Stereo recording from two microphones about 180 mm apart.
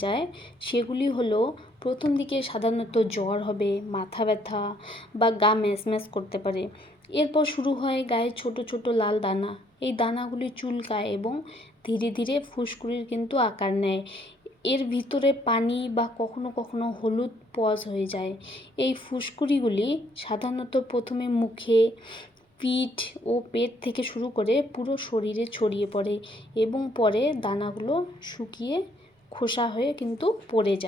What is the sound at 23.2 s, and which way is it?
A woman's voice, 35° left (ahead or behind).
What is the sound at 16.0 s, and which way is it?
A woman's voice, 30° left (ahead or behind).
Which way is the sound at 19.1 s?
25° left (ahead or behind).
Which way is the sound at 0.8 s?
30° left (ahead or behind).